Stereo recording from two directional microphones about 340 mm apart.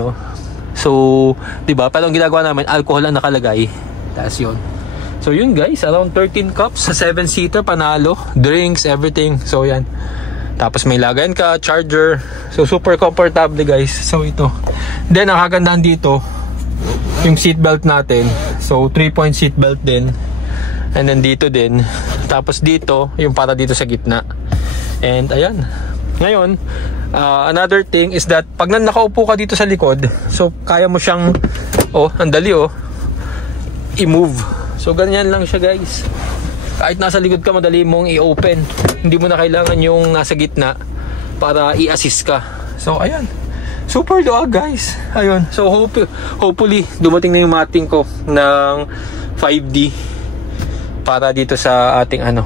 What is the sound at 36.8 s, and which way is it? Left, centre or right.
Speech, left.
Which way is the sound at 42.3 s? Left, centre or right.
Centre.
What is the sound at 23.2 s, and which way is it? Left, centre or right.
Speech, centre.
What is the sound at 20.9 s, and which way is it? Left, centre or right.
A man's voice, centre.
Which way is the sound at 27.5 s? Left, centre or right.
Centre.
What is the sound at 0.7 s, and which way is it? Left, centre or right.
Speech, centre.